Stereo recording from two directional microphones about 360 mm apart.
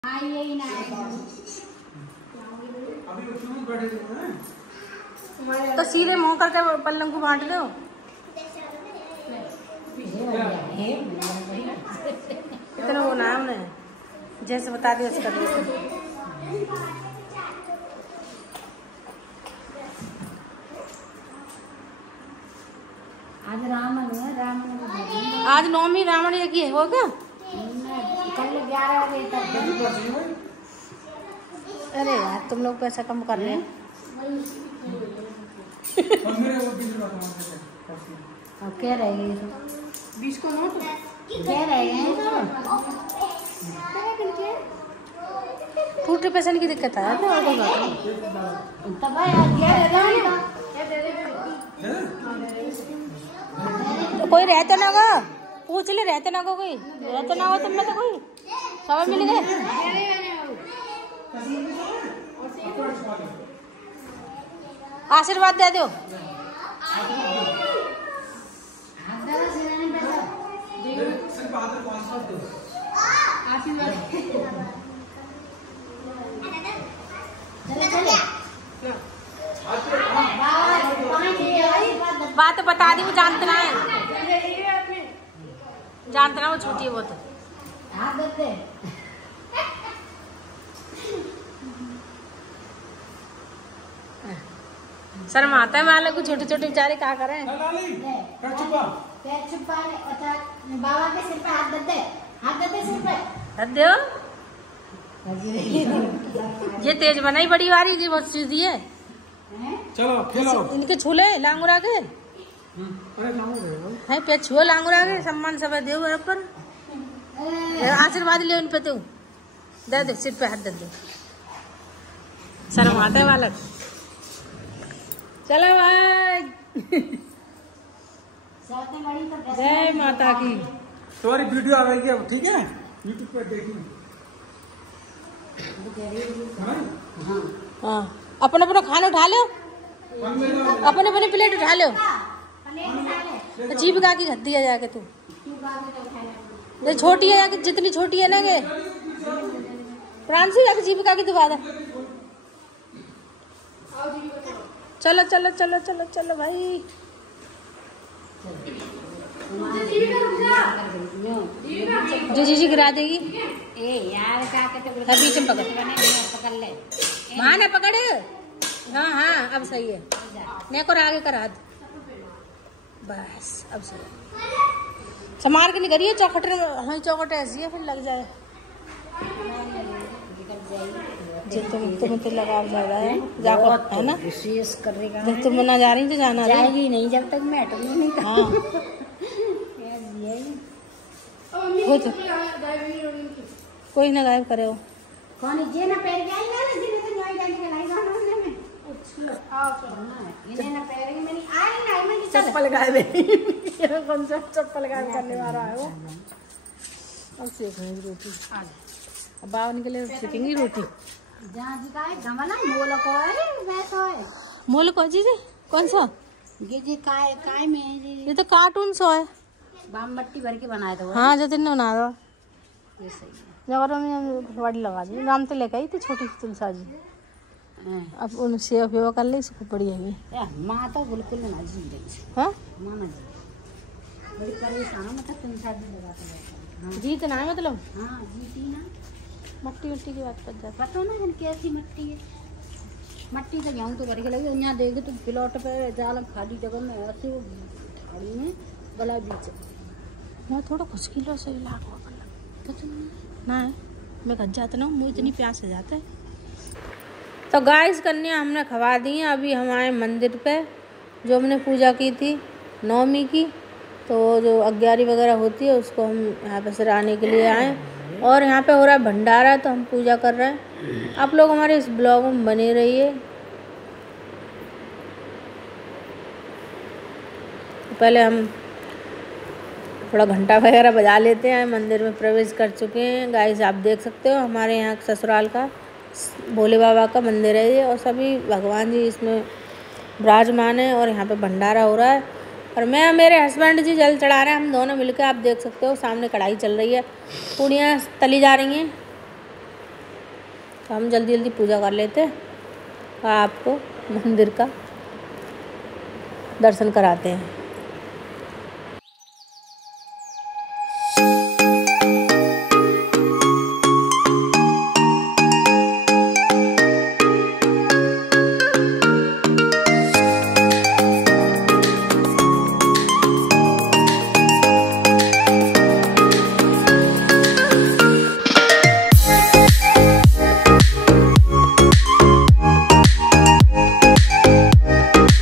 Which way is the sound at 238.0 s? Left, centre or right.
Left.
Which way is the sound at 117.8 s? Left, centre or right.
Centre.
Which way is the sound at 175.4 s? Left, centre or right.
Centre.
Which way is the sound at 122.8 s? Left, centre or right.
Centre.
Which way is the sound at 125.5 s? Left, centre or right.
Centre.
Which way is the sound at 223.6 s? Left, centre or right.
Centre.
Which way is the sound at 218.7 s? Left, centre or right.
Centre.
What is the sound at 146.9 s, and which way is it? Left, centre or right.
A woman's voice, centre.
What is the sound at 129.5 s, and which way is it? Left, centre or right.
A woman's voice, centre.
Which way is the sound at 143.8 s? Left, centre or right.
Centre.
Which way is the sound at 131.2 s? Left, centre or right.
Centre.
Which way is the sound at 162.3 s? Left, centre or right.
Left.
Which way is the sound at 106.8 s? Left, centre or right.
Centre.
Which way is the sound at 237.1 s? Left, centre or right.
Centre.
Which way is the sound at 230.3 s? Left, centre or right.
Centre.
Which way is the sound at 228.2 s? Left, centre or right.
Centre.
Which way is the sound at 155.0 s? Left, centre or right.
Left.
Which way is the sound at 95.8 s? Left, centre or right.
Centre.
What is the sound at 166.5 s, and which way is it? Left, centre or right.
A woman's voice, left.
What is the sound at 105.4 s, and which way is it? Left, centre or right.
Speech, centre.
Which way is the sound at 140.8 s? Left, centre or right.
Centre.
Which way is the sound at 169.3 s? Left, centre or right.
Left.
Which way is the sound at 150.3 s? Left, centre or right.
Centre.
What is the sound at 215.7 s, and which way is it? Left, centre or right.
A woman's voice, centre.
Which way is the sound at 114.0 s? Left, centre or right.
Centre.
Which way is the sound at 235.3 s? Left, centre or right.
Left.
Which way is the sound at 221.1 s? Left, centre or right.
Centre.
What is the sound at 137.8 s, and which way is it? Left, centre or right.
A woman's voice, centre.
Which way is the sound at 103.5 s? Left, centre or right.
Centre.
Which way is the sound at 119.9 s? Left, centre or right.
Centre.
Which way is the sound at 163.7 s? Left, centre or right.
Left.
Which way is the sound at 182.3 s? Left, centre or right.
Left.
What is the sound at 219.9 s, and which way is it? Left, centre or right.
A woman's voice, centre.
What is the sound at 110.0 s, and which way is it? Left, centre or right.
A woman's voice, centre.